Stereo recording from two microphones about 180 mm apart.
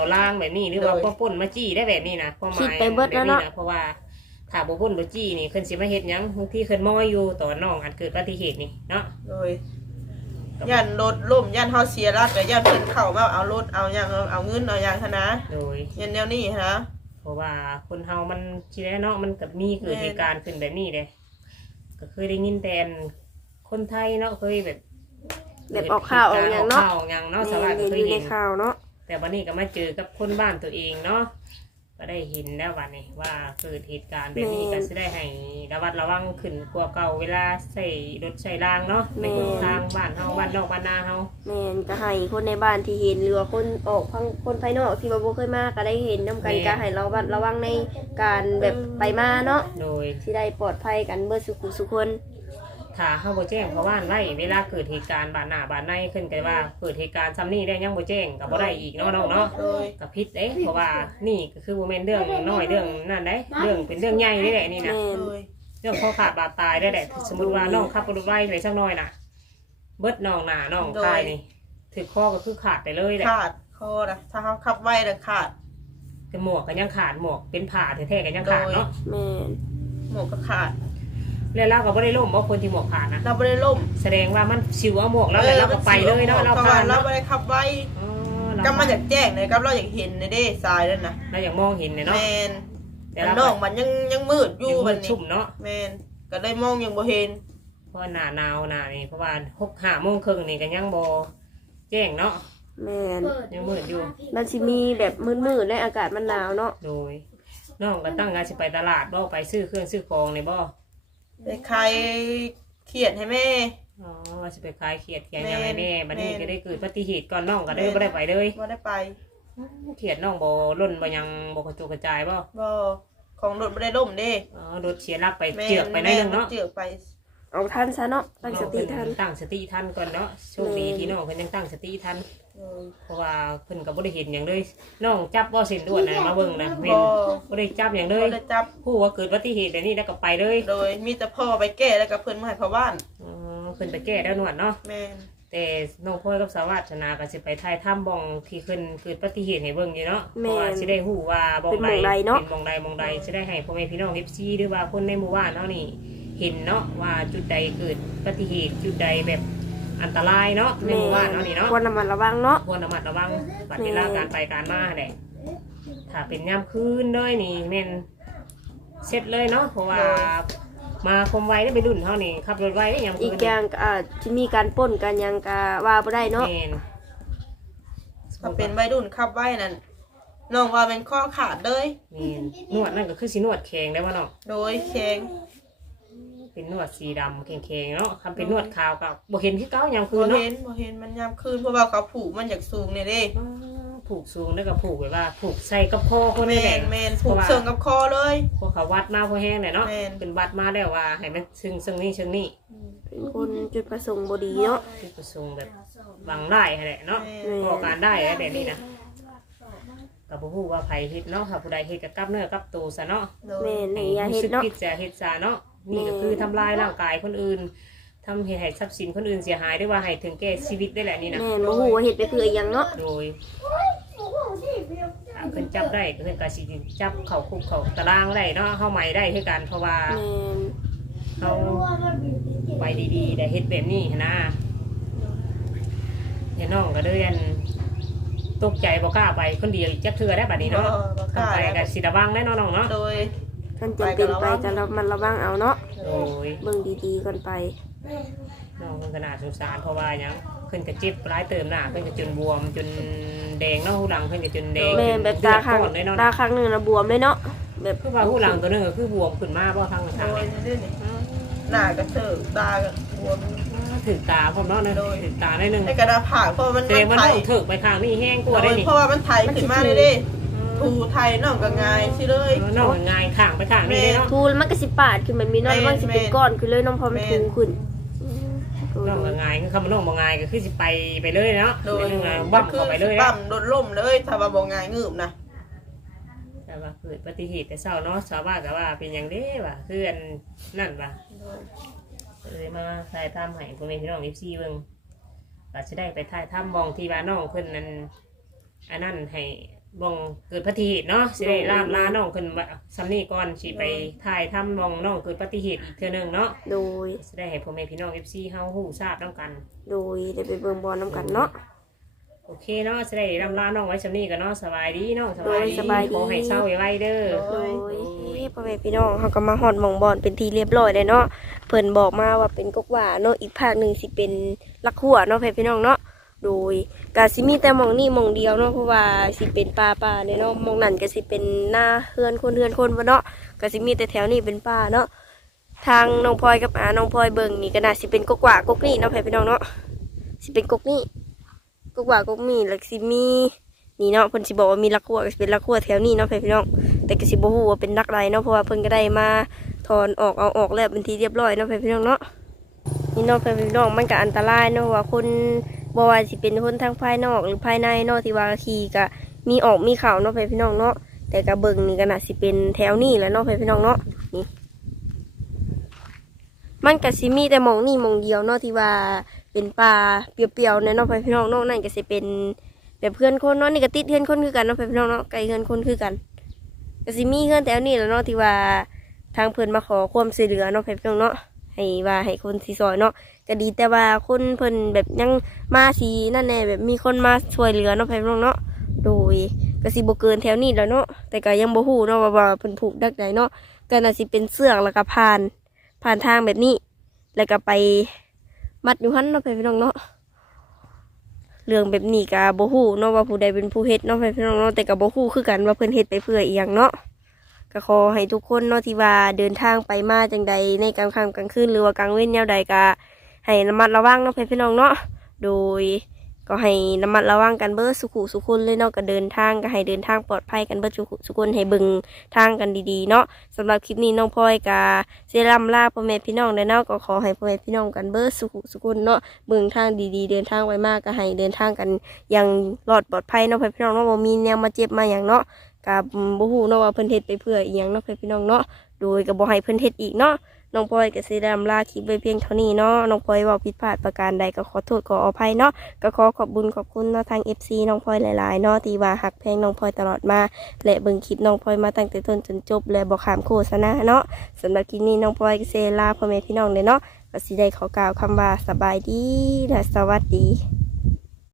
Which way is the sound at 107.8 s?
55° right (ahead or behind).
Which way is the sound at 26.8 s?
50° right (ahead or behind).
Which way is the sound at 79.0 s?
25° left (ahead or behind).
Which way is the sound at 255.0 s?
5° left (ahead or behind).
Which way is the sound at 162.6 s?
55° right (ahead or behind).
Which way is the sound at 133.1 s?
55° right (ahead or behind).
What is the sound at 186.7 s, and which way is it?
Speech, 55° right (ahead or behind).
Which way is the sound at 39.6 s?
60° right (ahead or behind).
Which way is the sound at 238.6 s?
60° right (ahead or behind).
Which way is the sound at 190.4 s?
5° right (ahead or behind).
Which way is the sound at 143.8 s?
55° right (ahead or behind).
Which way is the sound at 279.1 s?
55° right (ahead or behind).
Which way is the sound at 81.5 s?
55° right (ahead or behind).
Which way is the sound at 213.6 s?
10° left (ahead or behind).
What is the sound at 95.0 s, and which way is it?
Speech, 55° right (ahead or behind).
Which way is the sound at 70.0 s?
55° right (ahead or behind).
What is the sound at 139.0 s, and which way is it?
Speech, 55° right (ahead or behind).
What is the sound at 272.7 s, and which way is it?
Speech, 55° right (ahead or behind).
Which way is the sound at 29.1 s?
55° right (ahead or behind).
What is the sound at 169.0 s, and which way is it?
A woman's voice, 55° right (ahead or behind).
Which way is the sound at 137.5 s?
55° right (ahead or behind).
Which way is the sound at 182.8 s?
55° right (ahead or behind).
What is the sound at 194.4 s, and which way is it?
Speech, 60° right (ahead or behind).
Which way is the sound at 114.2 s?
55° right (ahead or behind).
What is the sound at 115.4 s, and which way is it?
Mantra, 55° right (ahead or behind).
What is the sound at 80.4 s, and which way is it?
A woman's voice, centre (ahead or behind).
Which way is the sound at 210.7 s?
55° right (ahead or behind).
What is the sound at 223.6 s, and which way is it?
Wail, 20° left (ahead or behind).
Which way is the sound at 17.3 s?
55° right (ahead or behind).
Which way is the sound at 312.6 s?
50° right (ahead or behind).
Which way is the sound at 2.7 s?
20° left (ahead or behind).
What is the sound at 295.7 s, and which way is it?
Speech, 55° right (ahead or behind).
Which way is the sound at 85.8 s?
60° right (ahead or behind).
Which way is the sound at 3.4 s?
50° right (ahead or behind).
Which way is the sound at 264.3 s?
50° right (ahead or behind).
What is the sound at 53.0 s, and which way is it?
A woman's voice, 55° right (ahead or behind).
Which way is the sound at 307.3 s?
60° right (ahead or behind).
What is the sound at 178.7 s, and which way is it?
A woman's voice, 5° right (ahead or behind).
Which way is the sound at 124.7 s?
55° right (ahead or behind).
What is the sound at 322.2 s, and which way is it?
A woman's voice, 15° left (ahead or behind).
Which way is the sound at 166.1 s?
55° right (ahead or behind).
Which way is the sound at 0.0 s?
50° right (ahead or behind).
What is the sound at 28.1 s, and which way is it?
Speech, 15° left (ahead or behind).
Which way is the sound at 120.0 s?
55° right (ahead or behind).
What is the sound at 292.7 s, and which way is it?
Speech, 55° right (ahead or behind).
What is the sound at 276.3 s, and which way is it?
Speech, 10° left (ahead or behind).